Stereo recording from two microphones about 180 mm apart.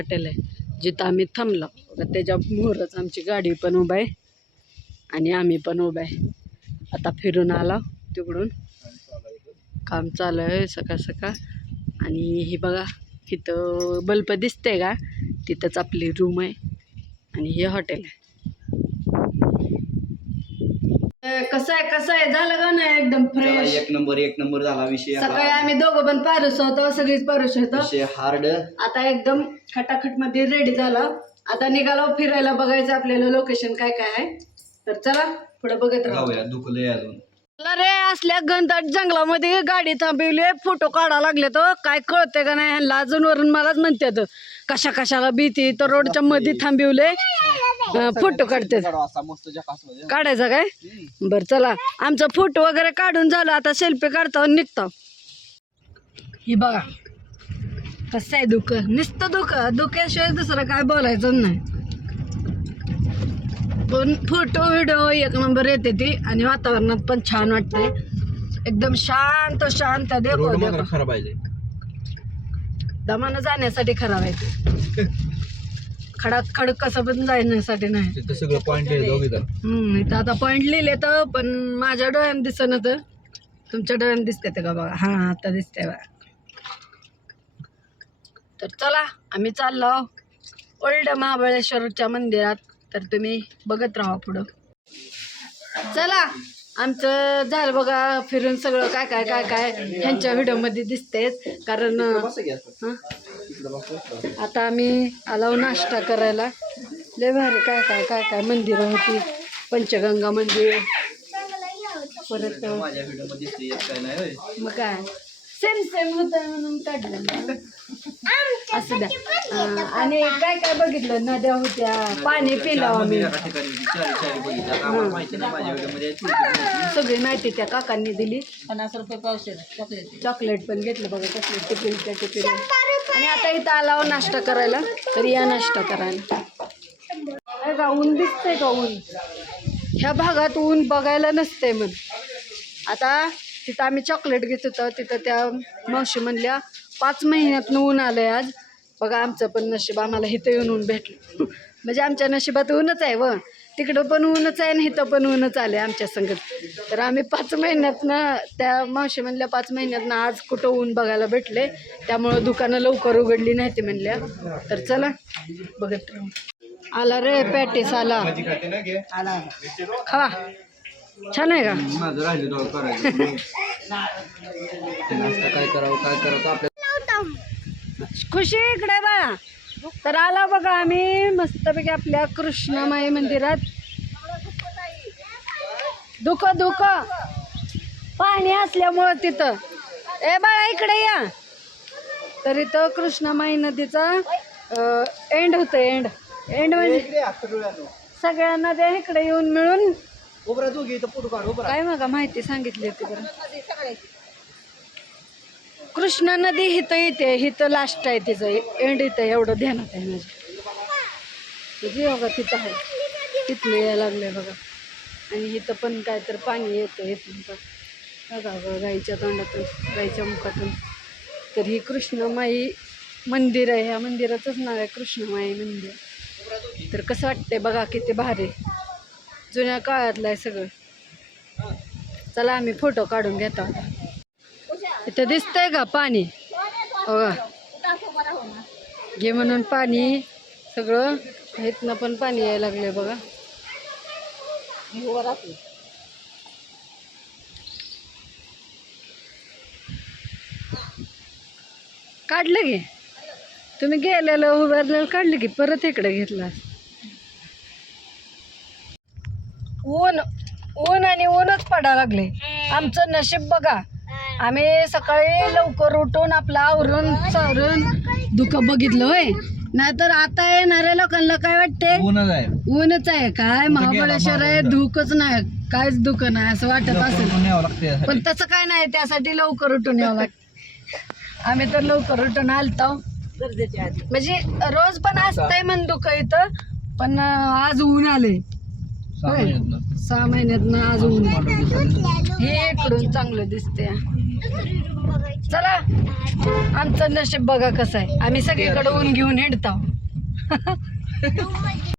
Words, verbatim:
Hotel आहे जिथं आम्ही थांबलो. त्याच्या मोहरच आमची गाडी पण उभा आहे आणि आम्ही पण उभा आहे. आता फिरून आला तिकडून, काम चालू आहे सकाळ सकाळ. आणि हे बघा इथं बल्ब दिसते का, तिथंच आपली रूम आहे आणि हे हॉटेल आहे. कसं आहे कसं आहे झालं का नाही एकदम फ्रेश, एक नंबर एक नंबर झाला विषय. सकाळी आम्ही दोघं पण पारुस होतो, सगळीच पारुस होतो, हार्ड. आता एकदम खटाखट मध्ये रेडी झालं. आता निघालो फिरायला, बघायचं आपल्याला लोकेशन काय काय आहे. तर चला पुढे बघत राहूया. दुखलंय अजून रे, असल्या घनदाट जंगलामध्ये गाडी थांबवली, फोटो काढा लागले. तो काय कळते का नाही ह्यांना अजून, वरून मलाच म्हणतात कशा कशाला भीती. तर रोडच्या मध्ये थांबवले, फोटो काढते. काढायचा काय? बर चला, आमचा फोटो वगैरे काढून झालं, आता सेल्फी काढता निघतो. ही बघा कसं आहे दुःख, नुसतं दुःख, दुःखाशिवाय दुसरं काय बोलायचं नाही. पण फोटो व्हिडिओ एक नंबर येते ती, आणि वातावरणात पण छान वाटते, एकदम शांत शांत. देखो देखो खराब आहे, दमानं जाण्यासाठी खराब आहे ते, खडात खडक कसं पण जाण्यासाठी नाही. सगळं पॉइंट हम्म इथं आता पॉइंट लिहिले तर, पण माझ्या डोळ्यात दिसत तर तुमच्या डोळ्यात दिसते का बघा. हा आता दिसते बघा. तर चला आम्ही चाललो ओल्ड महाबळेश्वरच्या मंदिरात. तर तुम्ही बघत राहा पुढं. चला आमचं झालं बघा फिरून सगळं, काय काय काय काय ह्यांच्या व्हिडिओमध्ये दिसतेच. कारण आता आम्ही आलो नाश्ता करायला. लय भारी काय काय काय काय मंदिरं होती, पंचगंगा मंदिर, परत मग काय सेम सेम होतं म्हणून काढलं असं द्या. आणि काय काय बघितलं, नद्या होत्या, पाणी पिलं आम्ही, सगळी माहिती त्या काकांनी दिली. पन्नास रुपये पावशेर चॉकलेट चॉकलेट पण घेतलं बघा, चॉकलेट टिफिनच्या टिफिन. आणि आता इथं आला नाश्ता करायला, तर या नाश्ता करायला. का ऊन दिसतंय का? ऊन ह्या भागात ऊन बघायला नसतंय. मग आता तिथं आम्ही चॉकलेट घेत होतो, तिथं त्या मावशी म्हणल्या पाच महिन्यातनं ऊन आलंय आज. बघा आमचं पण नशीब, आम्हाला इथं येऊन ऊन भेटलं. म्हणजे आमच्या नशिबात ऊनच आहे, व तिकडं पण ऊनच आहे आणि इथं पण ऊनच आलं आहे आमच्या संगत. तर आम्ही पाच महिन्यातनं, त्या मावशी म्हणल्या पाच महिन्यातनं आज कुठं ऊन बघायला भेटले, त्यामुळं दुकानं लवकर उघडली नाही ते म्हणल्या. तर चला बघत राहू. आला रे पॅटीस आला, आला खा. छान आहे का? माझं राहिलं डॉल करायचं. काय करावं काय करावं आपल्या खुशी इकडे बा. तर आला बघा आम्ही मस्तपैकी आपल्या कृष्णमाई मंदिरात. दुख दुख पाणी असल्यामुळं तिथं. ए बाळा इकडे या. तर इथं कृष्णमाई नदीचा एंड होतं. एंड एंड म्हणजे सगळ्या नद्या इकडे येऊन मिळून काय मग माहिती सांगितली होती बरं. कृष्णा नदी हिथं येते. हिथं लास्ट आहे तिचं एंड इथं. एवढं ध्यानात आहे माझ्या. बघा तिथं आहे. तिथलं यायला लागलंय बघा. आणि इथं पण काय तर पाणी येतं इथून. बघा बघा गाईच्या तोंडातून गाईच्या मुखातून. तर ही कृष्णमाई मंदिर आहे. ह्या मंदिराचंच नाव आहे कृष्णमाई मंदिर. तर कसं वाटतंय बघा किती भारी. जुन्या काळातलं आहे सगळं. चला आम्ही फोटो काढून घेतो. इथं दिसतंय का पाणी? बघा घे म्हणून पाणी सगळं. इथनं पण पाणी यायला लागलंय बघा. काढलं की तुम्ही गेलेलं उभारलेलं काढलं की परत इकडे घेतला. ऊन ऊन आणि ऊनच पडायला लागले. आमचं नशीब बघा. आम्ही सकाळी लवकर उठून आपलं आवरून चावरून दुःख बघितलं होय. नाहीतर आता येणाऱ्या लोकांना काय वाटते ऊनच आहे. ऊनच आहे काय महाबळेश्वर आहे धुकच नाही काहीच दुःख नाही असं वाटत असेल. पण तसं काय नाही. त्यासाठी लवकर उठून यावं लागतं. आम्ही तर लवकर उठून आलतो. म्हणजे रोज पण असतंय म्हण दुःख इथं. पण आज ऊन आले. सहा महिन्यात ना आज ऊन. हे इकडून चांगलं दिसते. चला आमचं नशीब बघा कसं आहे. आम्ही सगळीकडे ऊन घेऊन हिंडतो.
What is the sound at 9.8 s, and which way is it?
Speech, centre (ahead or behind).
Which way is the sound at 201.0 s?
15° left (ahead or behind).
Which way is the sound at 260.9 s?
5° right (ahead or behind).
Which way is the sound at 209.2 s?
5° right (ahead or behind).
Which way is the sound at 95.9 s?
Centre (ahead or behind).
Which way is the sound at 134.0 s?
10° right (ahead or behind).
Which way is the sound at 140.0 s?
5° left (ahead or behind).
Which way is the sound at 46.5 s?
5° right (ahead or behind).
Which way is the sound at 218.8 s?
15° left (ahead or behind).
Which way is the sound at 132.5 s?
25° right (ahead or behind).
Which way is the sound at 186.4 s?
15° right (ahead or behind).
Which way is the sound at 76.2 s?
10° right (ahead or behind).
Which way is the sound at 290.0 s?
25° right (ahead or behind).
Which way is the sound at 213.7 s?
5° left (ahead or behind).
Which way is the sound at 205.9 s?
Centre (ahead or behind).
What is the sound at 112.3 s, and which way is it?
Speech, 15° left (ahead or behind).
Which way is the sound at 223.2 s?
Centre (ahead or behind).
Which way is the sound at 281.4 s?
10° right (ahead or behind).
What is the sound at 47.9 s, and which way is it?
Speech, centre (ahead or behind).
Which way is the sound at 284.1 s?
5° right (ahead or behind).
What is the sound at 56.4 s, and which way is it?
Speech, 10° left (ahead or behind).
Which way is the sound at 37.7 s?
Centre (ahead or behind).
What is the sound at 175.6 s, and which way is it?
Speech, 60° right (ahead or behind).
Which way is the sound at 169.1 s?
10° left (ahead or behind).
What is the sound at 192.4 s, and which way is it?
Speech, 10° left (ahead or behind).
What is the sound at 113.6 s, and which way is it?
Speech, centre (ahead or behind).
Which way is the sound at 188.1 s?
10° right (ahead or behind).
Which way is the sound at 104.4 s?
20° right (ahead or behind).